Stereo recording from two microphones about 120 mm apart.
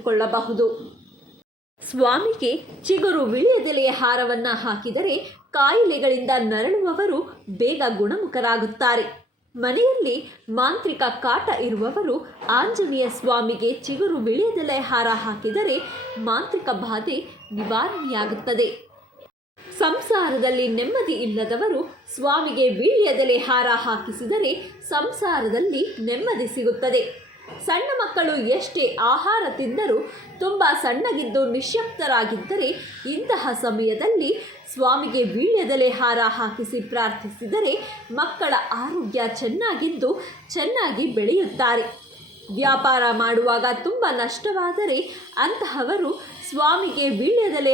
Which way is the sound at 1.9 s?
Centre (ahead or behind).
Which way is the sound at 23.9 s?
35° right (ahead or behind).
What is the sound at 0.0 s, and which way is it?
A woman's voice, 25° right (ahead or behind).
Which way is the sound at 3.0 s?
25° right (ahead or behind).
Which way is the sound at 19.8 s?
35° right (ahead or behind).